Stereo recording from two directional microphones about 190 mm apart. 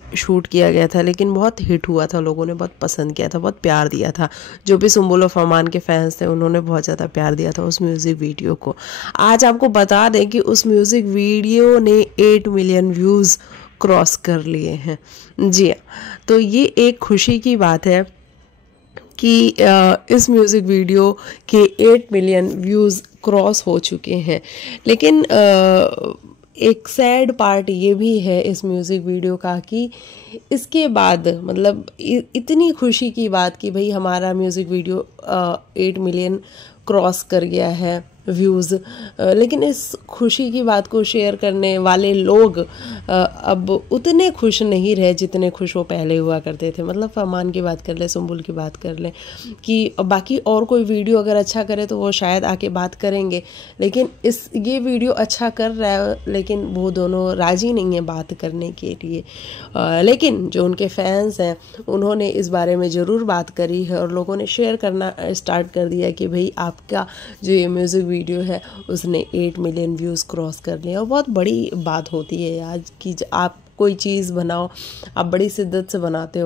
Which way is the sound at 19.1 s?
50° left (ahead or behind).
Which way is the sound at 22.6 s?
20° left (ahead or behind).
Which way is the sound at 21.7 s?
20° left (ahead or behind).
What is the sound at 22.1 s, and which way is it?
Speech, 5° right (ahead or behind).